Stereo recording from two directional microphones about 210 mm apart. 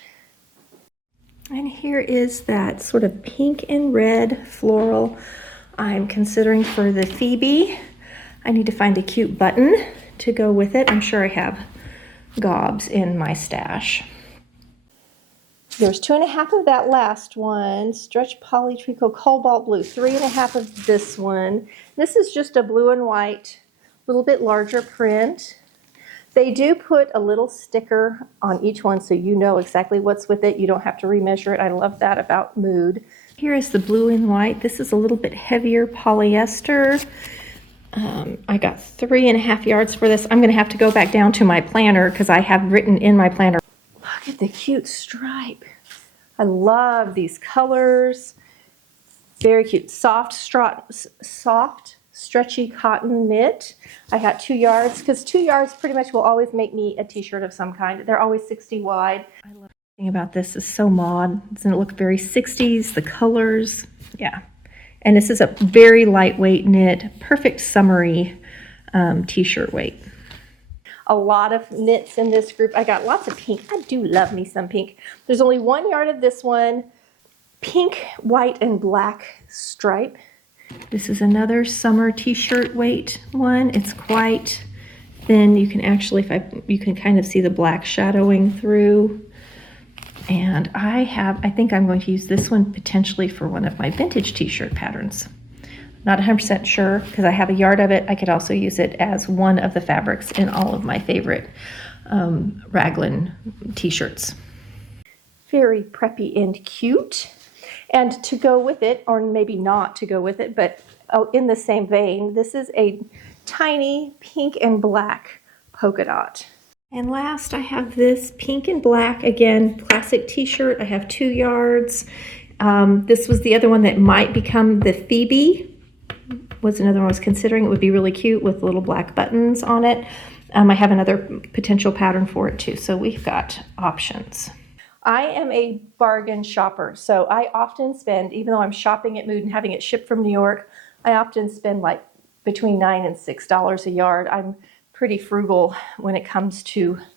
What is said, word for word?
And here is that sort of pink and red floral I'm considering for the Phoebe. I need to find a cute button to go with it. I'm sure I have gobs in my stash. There's two and a half of that last one, Stretch Poly Tricot Cobalt Blue, three and a half of this one. This is just a blue and white, a little bit larger print. They do put a little sticker on each one so you know exactly what's with it. You don't have to remeasure it. I love that about Mood. Here is the blue and white. This is a little bit heavier polyester. Um, I got three and a half yards for this. I'm going to have to go back down to my planner because I have written in my planner. Look at the cute stripe. I love these colors. Very cute. Soft, soft, stretchy cotton knit. I got two yards because two yards pretty much will always make me a t-shirt of some kind. They're always sixty wide. I love everything about this. It's so mod. Doesn't it look very sixties? The colors. Yeah. And this is a very lightweight knit, perfect summery um, t-shirt weight. A lot of knits in this group. I got lots of pink. I do love me some pink. There's only one yard of this one. Pink, white, and black stripe. This is another summer t-shirt weight one. It's quite thin. You can actually, if I, you can kind of see the black shadowing through. And I have, I think I'm going to use this one potentially for one of my vintage t-shirt patterns. Not one hundred percent sure because I have a yard of it. I could also use it as one of the fabrics in all of my favorite um, raglan t-shirts. Very preppy and cute. And to go with it, or maybe not to go with it, but oh, in the same vein, this is a tiny pink and black polka dot. And last I have this pink and black, again, classic t-shirt. I have two yards. Um, this was the other one that might become the Phoebe. Was another one I was considering. It would be really cute with little black buttons on it. Um, I have another potential pattern for it too. So we've got options. I am a bargain shopper. So I often spend, even though I'm shopping at Mood and having it shipped from New York, I often spend like between nine and six dollars a yard. I'm pretty frugal when it comes to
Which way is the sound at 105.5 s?
15° right (ahead or behind).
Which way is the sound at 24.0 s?
25° right (ahead or behind).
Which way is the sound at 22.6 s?
20° right (ahead or behind).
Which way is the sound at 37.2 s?
10° left (ahead or behind).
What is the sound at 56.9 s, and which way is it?
Speech, 10° right (ahead or behind).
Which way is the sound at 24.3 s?
15° right (ahead or behind).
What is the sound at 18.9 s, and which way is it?
Speech, 25° right (ahead or behind).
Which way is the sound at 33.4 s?
5° left (ahead or behind).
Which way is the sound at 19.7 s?
10° right (ahead or behind).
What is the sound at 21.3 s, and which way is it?
Speech, 10° right (ahead or behind).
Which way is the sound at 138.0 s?
10° right (ahead or behind).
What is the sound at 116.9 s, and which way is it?
Speech, 5° left (ahead or behind).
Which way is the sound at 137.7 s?
25° right (ahead or behind).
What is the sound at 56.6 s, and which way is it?
Speech, 40° right (ahead or behind).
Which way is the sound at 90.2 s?
5° left (ahead or behind).